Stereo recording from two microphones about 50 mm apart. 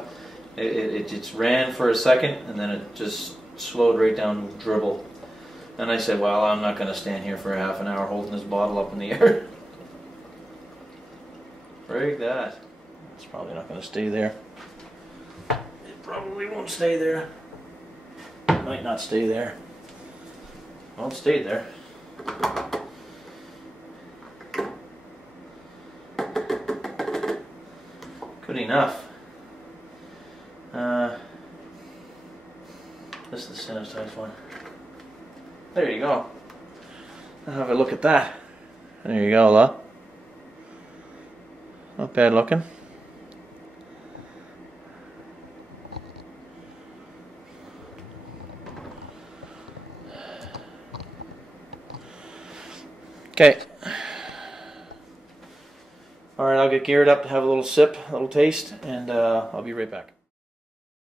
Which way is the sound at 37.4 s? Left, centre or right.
Centre.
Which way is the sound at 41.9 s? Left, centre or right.
Right.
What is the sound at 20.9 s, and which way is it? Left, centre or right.
Speech, centre.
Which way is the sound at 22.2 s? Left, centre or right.
Centre.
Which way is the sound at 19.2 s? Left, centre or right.
Right.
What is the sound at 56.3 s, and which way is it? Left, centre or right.
Speech, centre.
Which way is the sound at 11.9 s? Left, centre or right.
Centre.